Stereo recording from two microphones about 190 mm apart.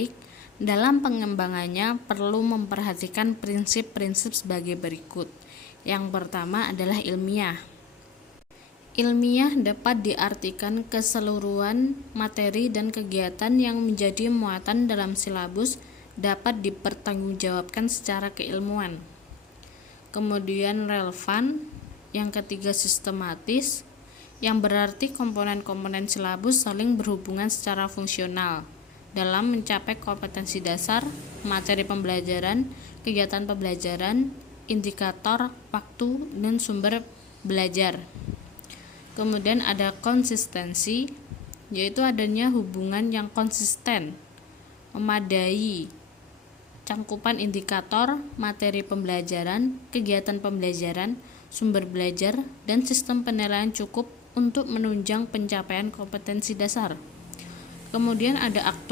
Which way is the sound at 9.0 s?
45° left (ahead or behind).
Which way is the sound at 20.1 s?
40° left (ahead or behind).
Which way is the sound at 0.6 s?
50° left (ahead or behind).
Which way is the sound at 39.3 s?
40° left (ahead or behind).